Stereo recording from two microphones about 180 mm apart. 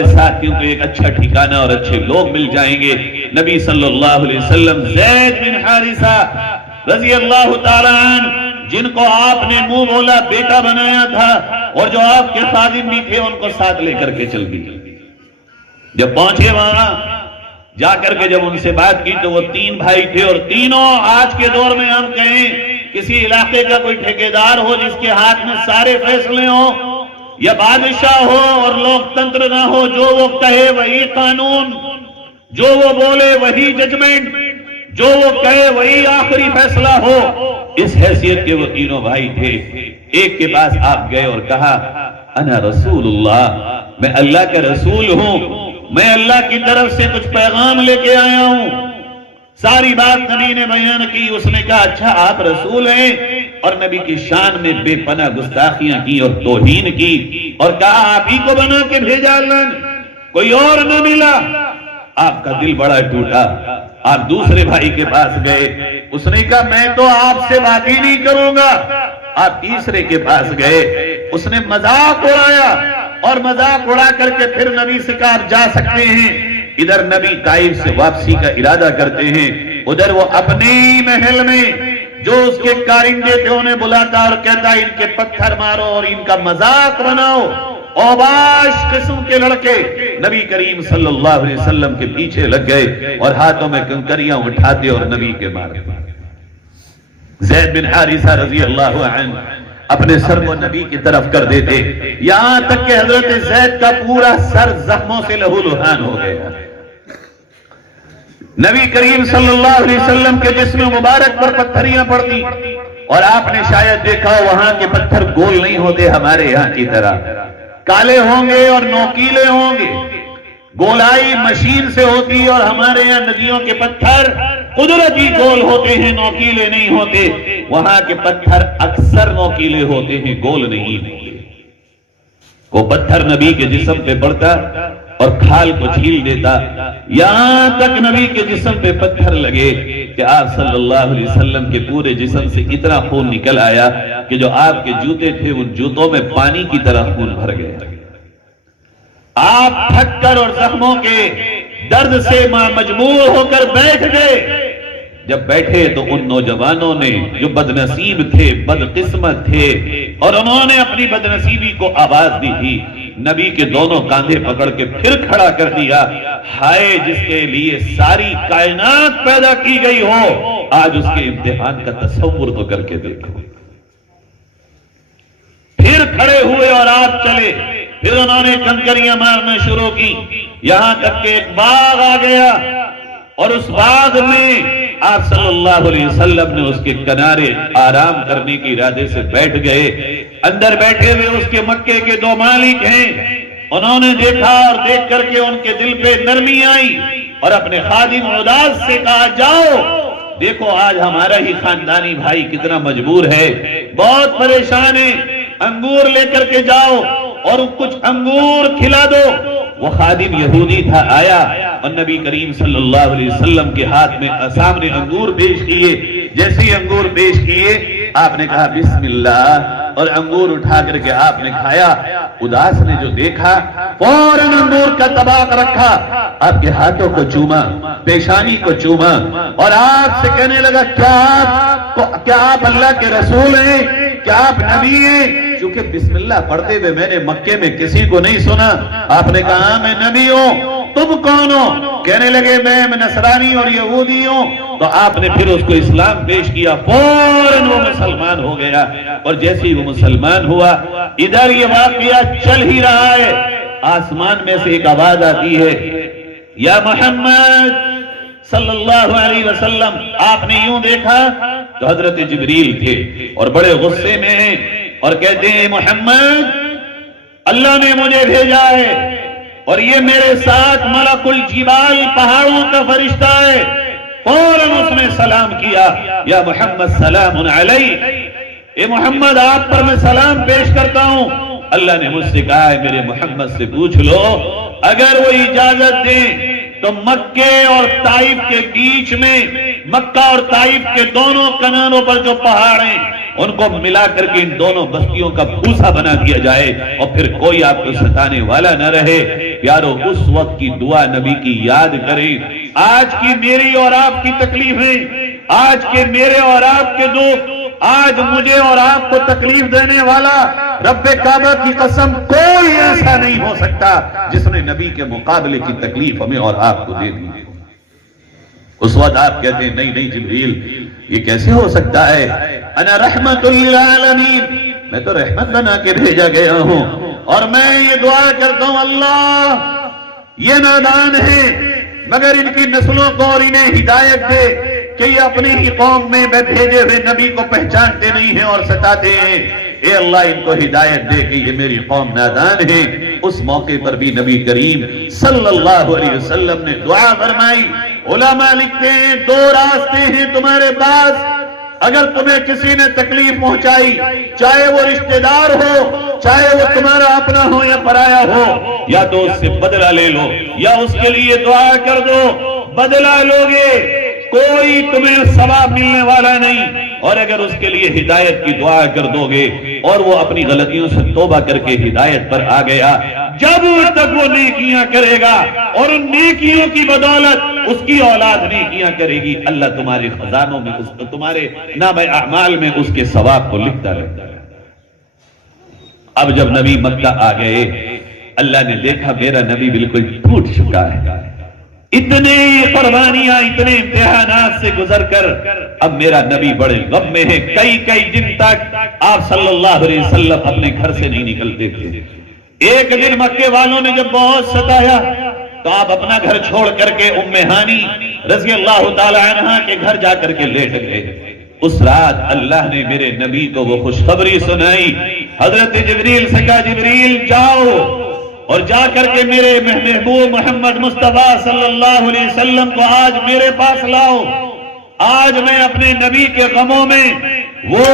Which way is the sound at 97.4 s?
20° right (ahead or behind).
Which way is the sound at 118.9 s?
20° right (ahead or behind).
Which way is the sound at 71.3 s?
20° right (ahead or behind).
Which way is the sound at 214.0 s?
35° right (ahead or behind).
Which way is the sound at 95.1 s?
20° right (ahead or behind).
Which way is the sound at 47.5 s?
35° right (ahead or behind).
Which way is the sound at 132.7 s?
35° right (ahead or behind).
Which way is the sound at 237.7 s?
25° right (ahead or behind).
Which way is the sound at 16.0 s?
35° right (ahead or behind).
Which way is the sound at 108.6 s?
20° right (ahead or behind).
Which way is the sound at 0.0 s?
30° right (ahead or behind).